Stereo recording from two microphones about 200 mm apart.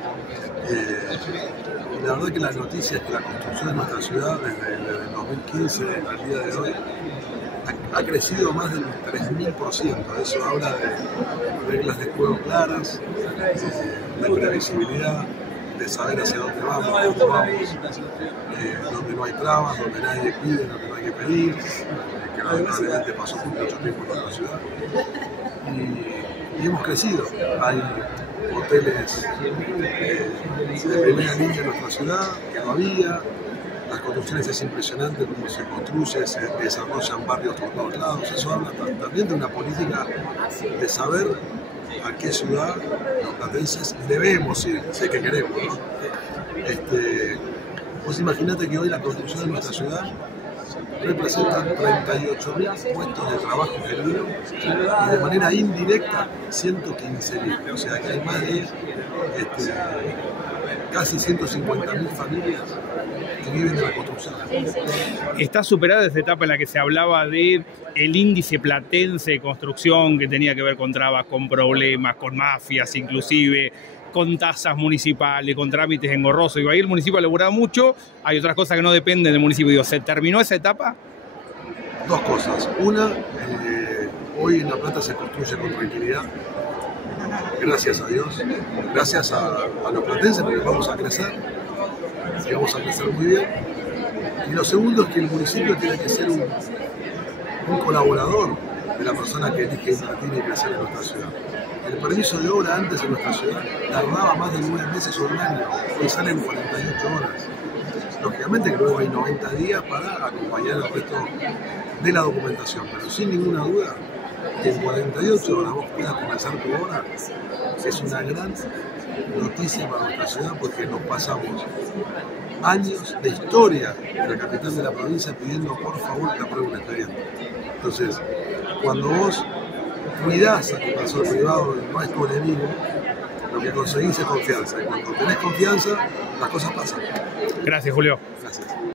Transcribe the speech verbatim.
Eh, la verdad que la noticia es que la construcción de nuestra ciudad desde, desde el dos mil quince al día de hoy ha, ha crecido más del tres mil por ciento. Eso habla de reglas de juego claras, eh, de previsibilidad, de saber hacia dónde vamos, cómo vamos, eh, donde no hay trabas, donde nadie pide lo que no hay que pedir, eh, que lamentablemente pasó por mucho tiempo en nuestra ciudad. Y, y hemos crecido. Hay hoteles eh, de primera línea en nuestra ciudad, que no había. Las construcciones es impresionante cómo se construye, se desarrollan barrios por todos lados. Eso habla también de una política de saber a qué ciudad los platenses debemos ir, sé que queremos, ¿no? Este, vos imaginate que hoy la construcción de nuestra ciudad representa treinta y ocho mil puestos de trabajo genuino y de manera indirecta ciento quince mil, o sea que hay más de este, casi ciento cincuenta mil familias que viven de la construcción. ¿Está superada esa etapa en la que se hablaba de el índice platense de construcción que tenía que ver con trabas, con problemas, con mafias inclusive, con tasas municipales, con trámites engorrosos? Digo, ahí el municipio ha logrado mucho, hay otras cosas que no dependen del municipio. Digo, ¿se terminó esa etapa? Dos cosas. Una, eh, hoy en La Plata se construye con tranquilidad, gracias a Dios, gracias a, a los platenses, porque vamos a crecer, y vamos a crecer muy bien. Y lo segundo es que el municipio tiene que ser un, un colaborador de la persona que elige invertir y crecer en nuestra ciudad. El permiso de obra antes en nuestra ciudad tardaba más de nueve meses o un año, hoy salen cuarenta y ocho horas. Lógicamente que luego hay noventa días para acompañar el resto de la documentación, pero sin ninguna duda que en cuarenta y ocho horas vos puedas comenzar tu obra es una gran noticia para nuestra ciudad, porque nos pasamos años de historia en la capital de la provincia pidiendo por favor que apruebe un expediente. Entonces, cuando vos cuidás a tu inversor privado y no es tu enemigo, lo que conseguís es confianza. Y cuando tenés confianza, las cosas pasan. Gracias, Julio. Gracias.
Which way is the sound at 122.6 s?
5° left (ahead or behind).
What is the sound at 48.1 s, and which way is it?
A man's voice, 5° left (ahead or behind).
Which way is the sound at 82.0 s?
5° left (ahead or behind).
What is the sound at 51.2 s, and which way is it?
A man's voice, 5° left (ahead or behind).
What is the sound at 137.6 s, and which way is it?
Speech, 60° left (ahead or behind).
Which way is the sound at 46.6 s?
5° left (ahead or behind).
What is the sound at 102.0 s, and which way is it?
A man's voice, 10° left (ahead or behind).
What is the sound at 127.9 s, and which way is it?
A man's voice, 5° left (ahead or behind).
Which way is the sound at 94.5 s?
10° left (ahead or behind).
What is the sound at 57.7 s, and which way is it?
A man's voice, 5° left (ahead or behind).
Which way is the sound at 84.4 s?
5° left (ahead or behind).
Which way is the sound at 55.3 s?
5° left (ahead or behind).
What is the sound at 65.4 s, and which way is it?
Speech, 75° left (ahead or behind).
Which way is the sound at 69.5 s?
75° left (ahead or behind).